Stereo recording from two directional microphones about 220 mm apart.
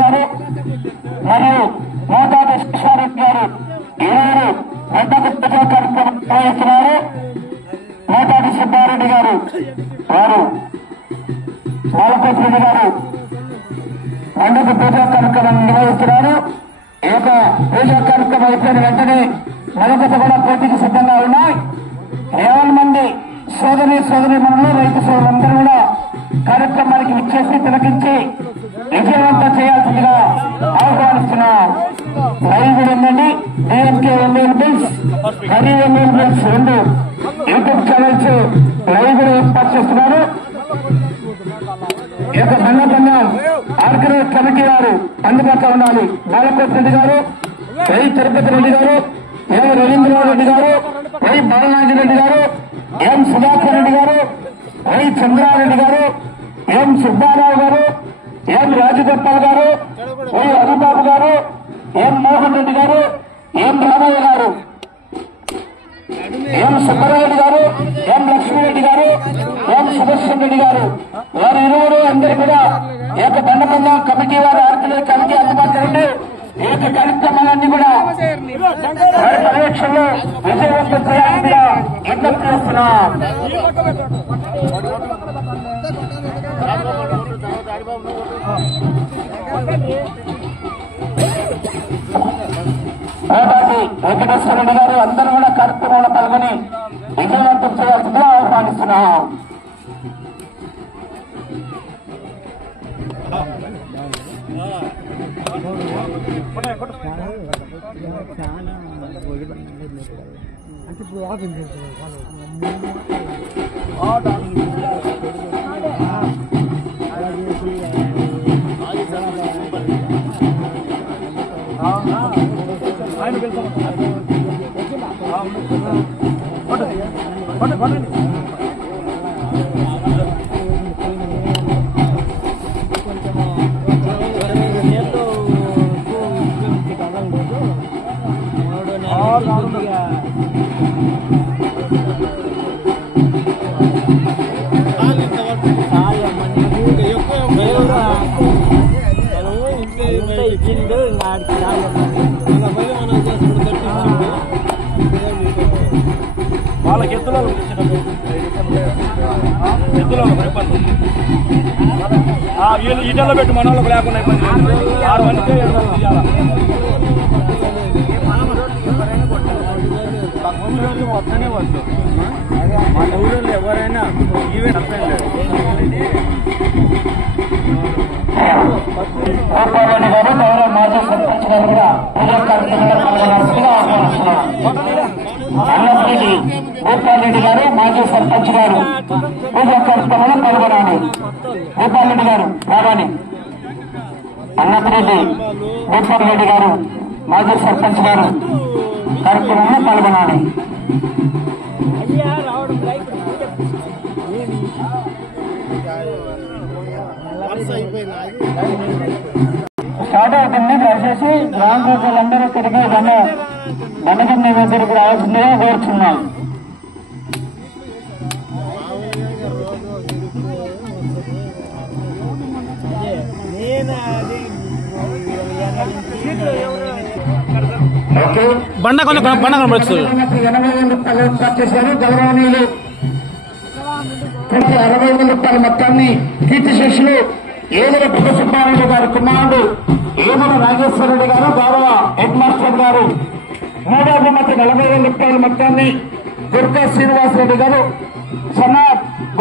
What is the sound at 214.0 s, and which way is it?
A man's voice, 35° right (ahead or behind).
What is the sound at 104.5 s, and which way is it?
Vehicle, 40° right (ahead or behind).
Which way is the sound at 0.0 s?
35° right (ahead or behind).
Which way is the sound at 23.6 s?
35° right (ahead or behind).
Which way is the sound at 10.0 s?
40° right (ahead or behind).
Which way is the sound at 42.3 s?
45° right (ahead or behind).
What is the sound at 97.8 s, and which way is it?
A man's voice, 20° right (ahead or behind).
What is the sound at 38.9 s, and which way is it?
A man's voice, 40° right (ahead or behind).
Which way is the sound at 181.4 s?
30° right (ahead or behind).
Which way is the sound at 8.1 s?
35° right (ahead or behind).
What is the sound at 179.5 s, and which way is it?
Speech, 30° right (ahead or behind).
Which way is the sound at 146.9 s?
30° right (ahead or behind).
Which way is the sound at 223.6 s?
35° right (ahead or behind).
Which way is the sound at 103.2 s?
35° right (ahead or behind).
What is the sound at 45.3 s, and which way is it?
A man's voice, 45° right (ahead or behind).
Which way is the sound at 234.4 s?
35° left (ahead or behind).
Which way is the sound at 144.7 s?
35° right (ahead or behind).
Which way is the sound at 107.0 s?
40° right (ahead or behind).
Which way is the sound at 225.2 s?
35° right (ahead or behind).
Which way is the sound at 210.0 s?
30° right (ahead or behind).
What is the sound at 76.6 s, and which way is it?
A man's voice, 30° left (ahead or behind).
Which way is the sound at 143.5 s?
45° right (ahead or behind).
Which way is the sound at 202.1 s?
20° right (ahead or behind).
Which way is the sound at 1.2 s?
35° right (ahead or behind).